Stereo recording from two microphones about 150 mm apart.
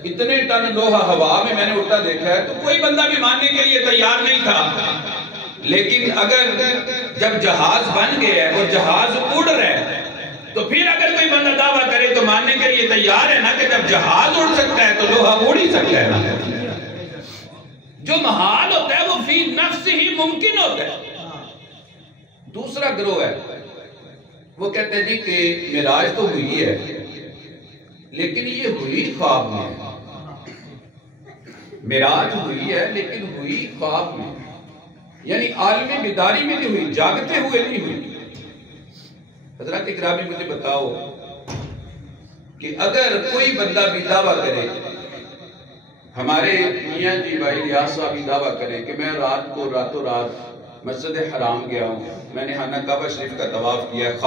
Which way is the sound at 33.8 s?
20° right (ahead or behind).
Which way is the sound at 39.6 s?
25° right (ahead or behind).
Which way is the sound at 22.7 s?
25° right (ahead or behind).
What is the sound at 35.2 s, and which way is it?
A man's voice, 25° right (ahead or behind).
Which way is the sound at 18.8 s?
20° right (ahead or behind).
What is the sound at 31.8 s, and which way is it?
A man's voice, 20° right (ahead or behind).